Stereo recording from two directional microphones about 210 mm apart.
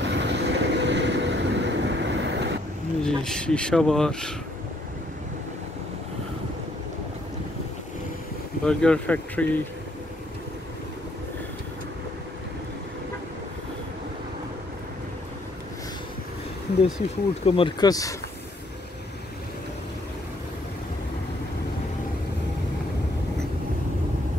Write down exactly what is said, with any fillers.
जी शीशा बार, burger factory, देसी food का मरकज़।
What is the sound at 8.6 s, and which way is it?
Speech, 5° left (ahead or behind).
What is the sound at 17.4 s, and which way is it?
Speech, 25° left (ahead or behind).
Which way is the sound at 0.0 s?
55° right (ahead or behind).